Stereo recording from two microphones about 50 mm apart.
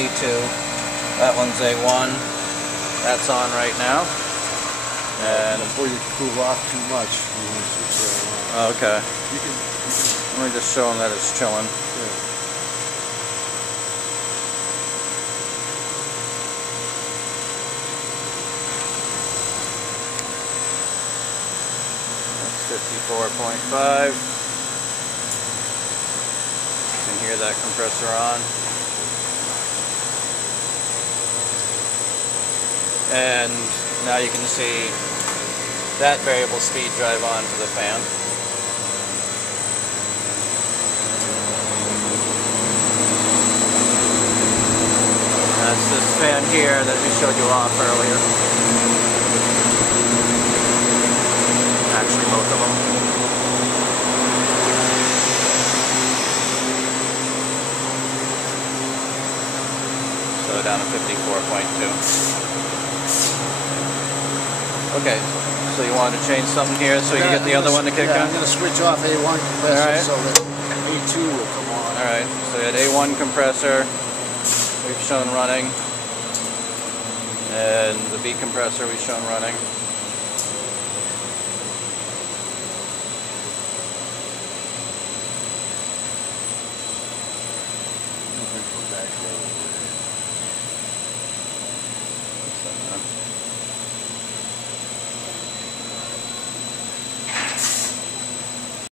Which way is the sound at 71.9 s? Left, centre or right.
Centre.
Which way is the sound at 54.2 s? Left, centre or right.
Right.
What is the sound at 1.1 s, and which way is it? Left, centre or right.
Speech, centre.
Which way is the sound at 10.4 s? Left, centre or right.
Centre.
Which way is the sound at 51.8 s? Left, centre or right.
Centre.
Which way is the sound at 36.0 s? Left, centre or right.
Centre.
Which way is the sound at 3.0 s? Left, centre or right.
Centre.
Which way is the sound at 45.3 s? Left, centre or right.
Centre.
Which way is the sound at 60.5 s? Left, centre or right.
Centre.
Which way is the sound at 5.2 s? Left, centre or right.
Centre.